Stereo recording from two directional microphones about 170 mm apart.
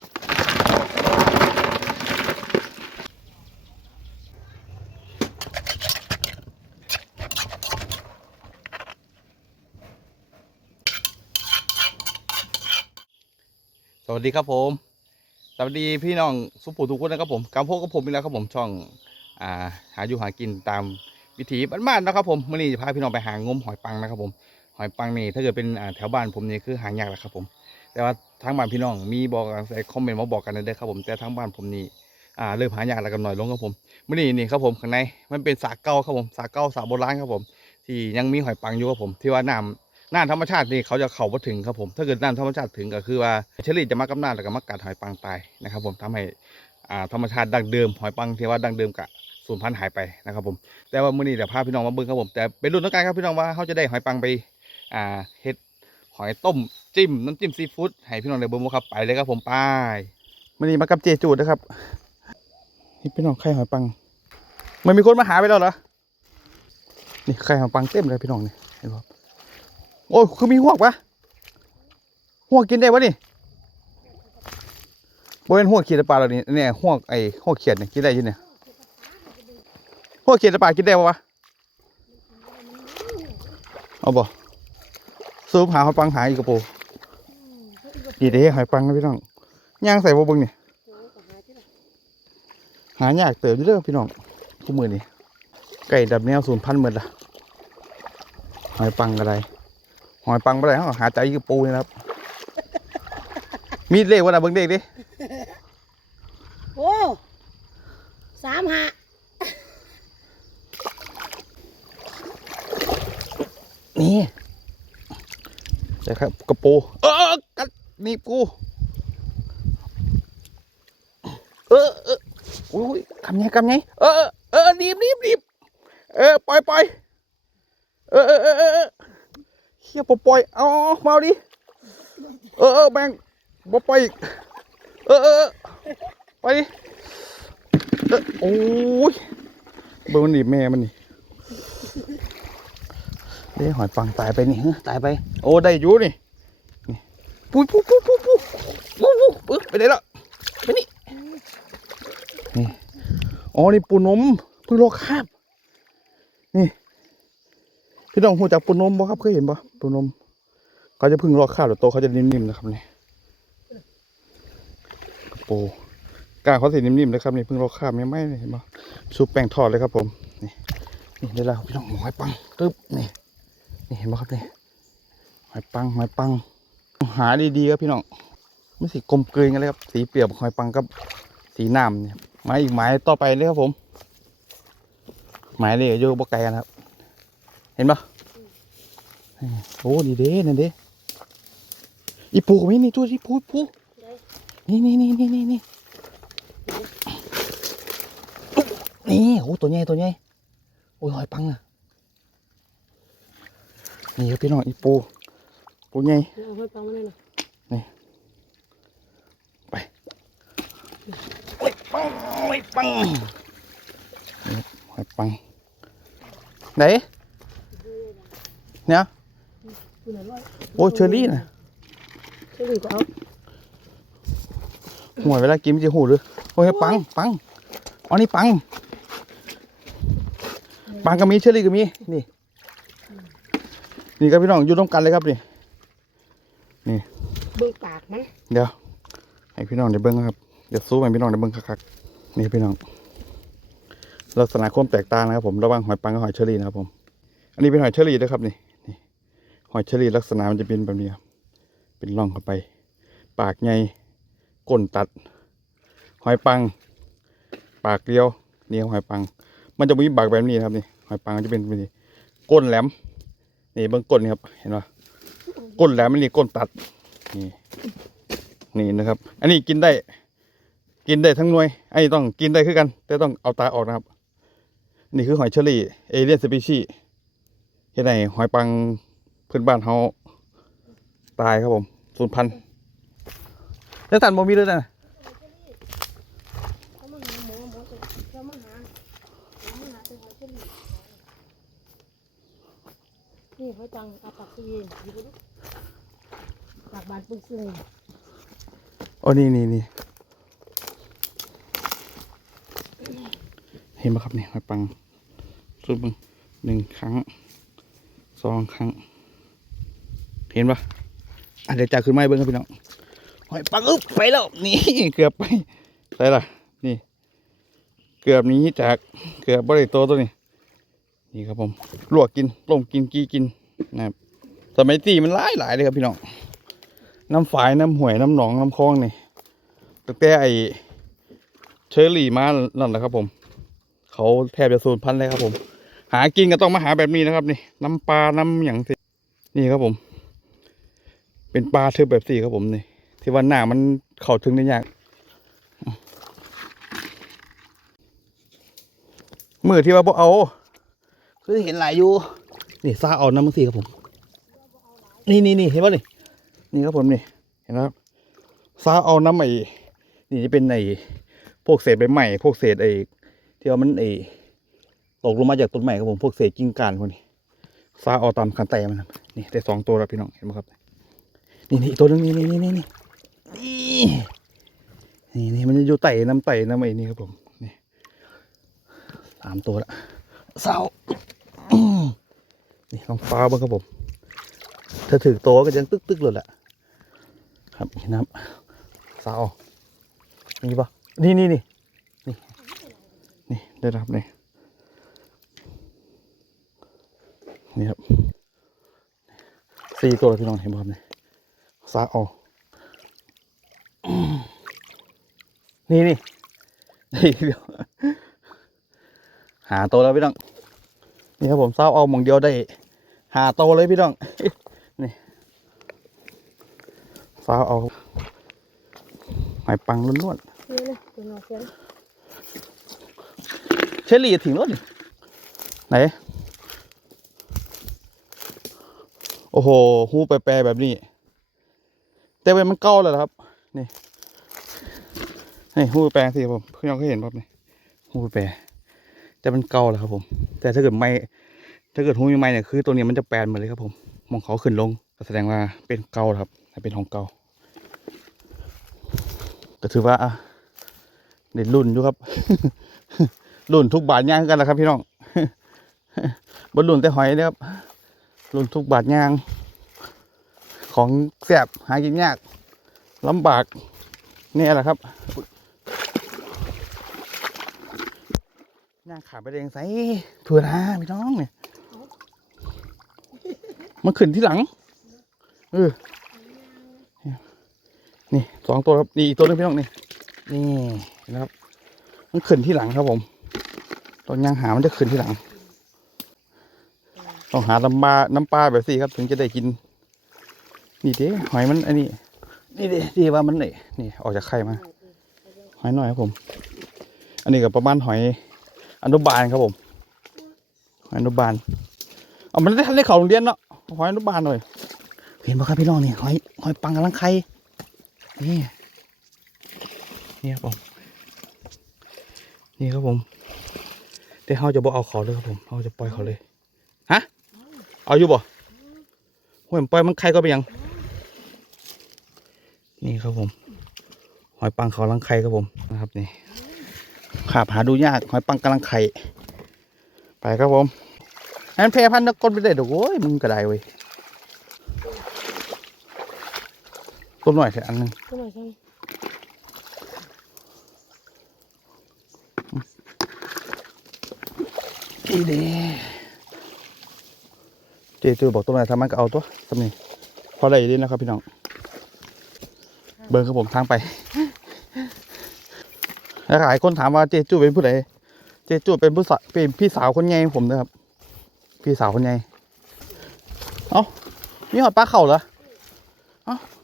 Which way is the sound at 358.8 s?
20° right (ahead or behind).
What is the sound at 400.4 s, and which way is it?
Speech, 10° right (ahead or behind).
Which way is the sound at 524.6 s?
10° right (ahead or behind).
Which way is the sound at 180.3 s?
10° left (ahead or behind).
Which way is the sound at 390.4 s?
30° right (ahead or behind).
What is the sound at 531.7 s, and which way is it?
Speech, 5° left (ahead or behind).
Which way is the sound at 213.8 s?
80° left.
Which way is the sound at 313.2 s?
35° left (ahead or behind).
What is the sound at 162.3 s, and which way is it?
Speech, 5° right (ahead or behind).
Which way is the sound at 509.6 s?
50° left (ahead or behind).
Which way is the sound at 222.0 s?
Centre (ahead or behind).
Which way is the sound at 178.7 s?
5° right (ahead or behind).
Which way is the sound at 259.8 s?
10° right (ahead or behind).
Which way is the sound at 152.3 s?
15° left (ahead or behind).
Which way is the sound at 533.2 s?
10° left (ahead or behind).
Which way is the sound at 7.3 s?
20° right (ahead or behind).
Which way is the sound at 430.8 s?
40° right (ahead or behind).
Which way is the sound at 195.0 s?
5° left (ahead or behind).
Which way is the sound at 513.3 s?
45° left (ahead or behind).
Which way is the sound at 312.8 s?
20° left (ahead or behind).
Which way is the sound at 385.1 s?
20° right (ahead or behind).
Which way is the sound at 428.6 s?
10° right (ahead or behind).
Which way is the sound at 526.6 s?
60° left (ahead or behind).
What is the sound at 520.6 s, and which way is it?
Rowboat, 60° left (ahead or behind).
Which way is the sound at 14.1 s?
Centre (ahead or behind).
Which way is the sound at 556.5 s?
5° right (ahead or behind).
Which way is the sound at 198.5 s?
Centre (ahead or behind).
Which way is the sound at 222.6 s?
20° left (ahead or behind).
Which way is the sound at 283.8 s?
10° left (ahead or behind).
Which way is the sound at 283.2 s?
Centre (ahead or behind).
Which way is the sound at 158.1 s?
20° right (ahead or behind).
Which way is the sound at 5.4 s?
15° right (ahead or behind).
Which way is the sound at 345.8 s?
Centre (ahead or behind).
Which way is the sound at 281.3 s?
10° left (ahead or behind).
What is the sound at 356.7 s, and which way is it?
Speech, 15° right (ahead or behind).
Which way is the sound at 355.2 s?
35° right (ahead or behind).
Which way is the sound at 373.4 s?
10° right (ahead or behind).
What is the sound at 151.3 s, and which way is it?
Splash, 65° left (ahead or behind).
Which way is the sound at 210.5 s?
55° left (ahead or behind).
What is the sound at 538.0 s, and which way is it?
Speech, 20° left (ahead or behind).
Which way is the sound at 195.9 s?
10° left (ahead or behind).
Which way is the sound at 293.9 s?
35° left (ahead or behind).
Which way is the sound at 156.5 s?
10° right (ahead or behind).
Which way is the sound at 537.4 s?
Centre (ahead or behind).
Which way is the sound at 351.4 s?
Centre (ahead or behind).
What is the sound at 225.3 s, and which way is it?
Speech, 10° right (ahead or behind).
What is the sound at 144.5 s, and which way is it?
Speech, centre (ahead or behind).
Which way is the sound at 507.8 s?
70° left (ahead or behind).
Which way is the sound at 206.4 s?
50° left (ahead or behind).